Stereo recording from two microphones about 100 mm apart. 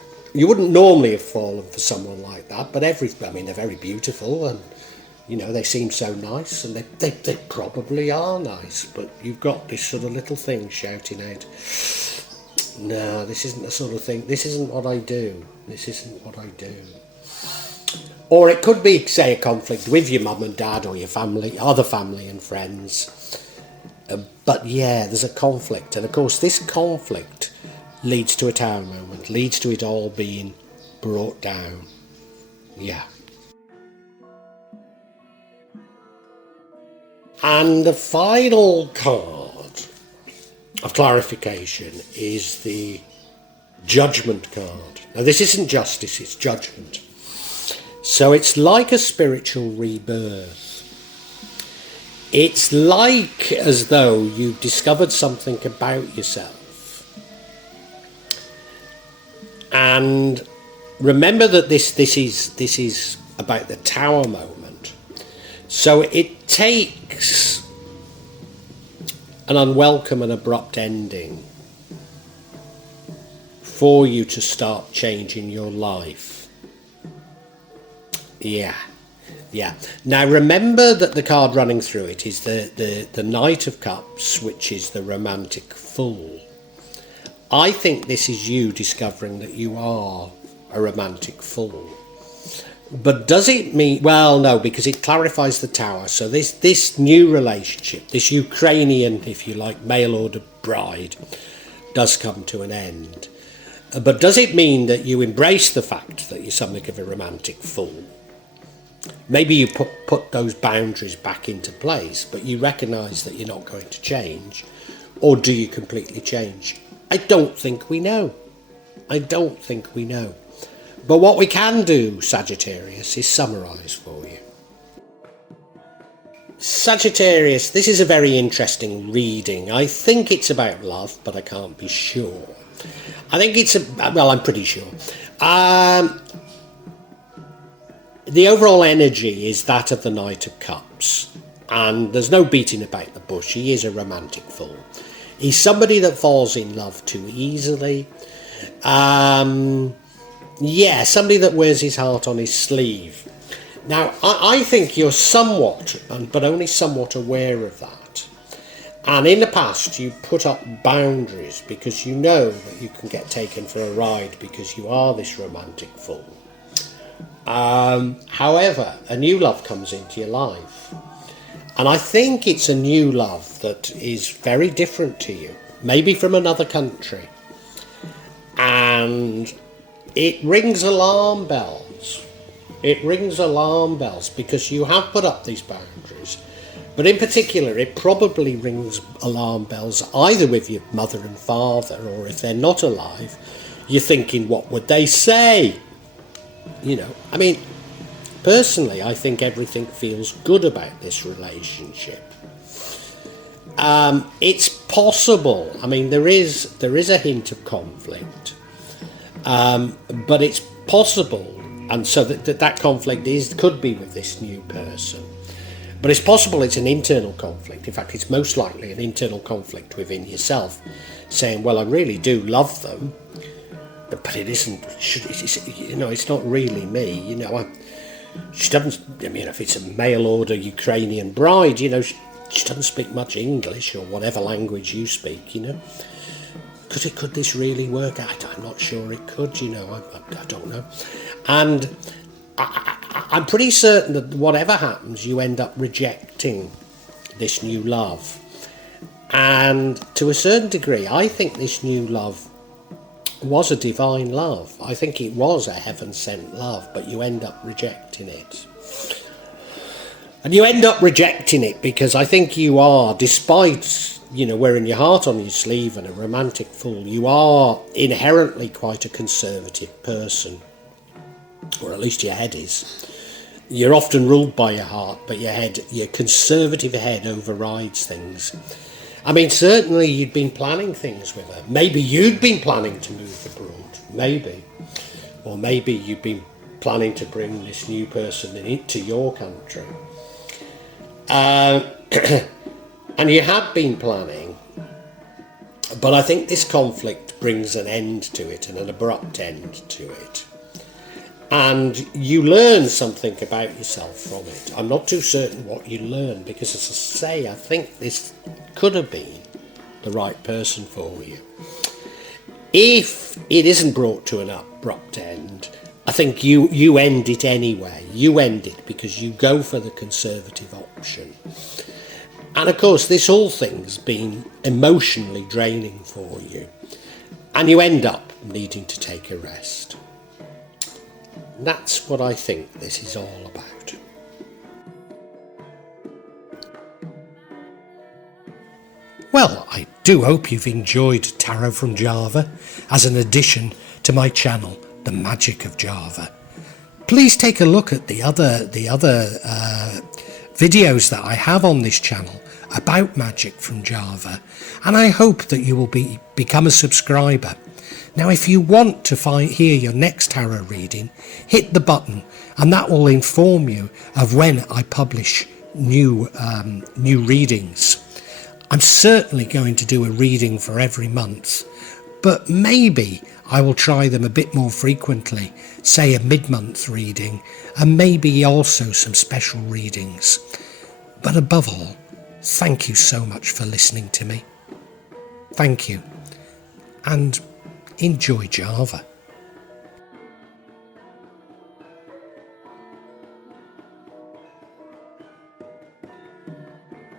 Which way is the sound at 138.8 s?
65° left (ahead or behind).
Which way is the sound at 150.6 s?
60° left (ahead or behind).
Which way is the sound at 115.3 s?
50° left (ahead or behind).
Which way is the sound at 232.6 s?
50° left (ahead or behind).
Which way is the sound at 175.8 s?
65° left (ahead or behind).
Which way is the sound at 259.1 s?
55° left (ahead or behind).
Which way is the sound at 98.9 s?
55° left (ahead or behind).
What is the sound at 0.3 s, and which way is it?
Speech, 70° left (ahead or behind).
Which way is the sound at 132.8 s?
65° left (ahead or behind).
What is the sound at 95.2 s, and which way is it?
Speech, 50° left (ahead or behind).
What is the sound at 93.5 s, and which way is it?
Speech, 60° left (ahead or behind).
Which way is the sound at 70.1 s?
55° left (ahead or behind).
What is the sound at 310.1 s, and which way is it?
Speech, 50° left (ahead or behind).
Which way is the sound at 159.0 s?
90° left.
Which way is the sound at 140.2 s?
70° left (ahead or behind).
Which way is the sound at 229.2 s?
70° left (ahead or behind).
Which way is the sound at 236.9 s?
45° left (ahead or behind).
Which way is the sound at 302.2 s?
65° left (ahead or behind).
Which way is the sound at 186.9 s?
80° left.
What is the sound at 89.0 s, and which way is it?
A man's voice, 65° left (ahead or behind).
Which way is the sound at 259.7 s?
55° left (ahead or behind).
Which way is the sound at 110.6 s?
65° left (ahead or behind).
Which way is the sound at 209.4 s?
65° left (ahead or behind).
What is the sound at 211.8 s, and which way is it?
Speech, 70° left (ahead or behind).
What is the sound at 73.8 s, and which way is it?
Speech, 50° left (ahead or behind).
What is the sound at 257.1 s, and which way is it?
Speech, 50° left (ahead or behind).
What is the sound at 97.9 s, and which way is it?
Speech, 55° left (ahead or behind).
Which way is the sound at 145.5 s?
45° left (ahead or behind).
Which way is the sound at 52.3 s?
55° left (ahead or behind).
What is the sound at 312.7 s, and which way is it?
Speech, 65° left (ahead or behind).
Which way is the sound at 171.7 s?
90° left.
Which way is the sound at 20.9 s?
55° left (ahead or behind).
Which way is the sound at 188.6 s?
50° left (ahead or behind).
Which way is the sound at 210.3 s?
55° left (ahead or behind).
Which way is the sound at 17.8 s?
60° left (ahead or behind).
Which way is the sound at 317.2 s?
60° left (ahead or behind).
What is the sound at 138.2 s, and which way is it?
Speech, 55° left (ahead or behind).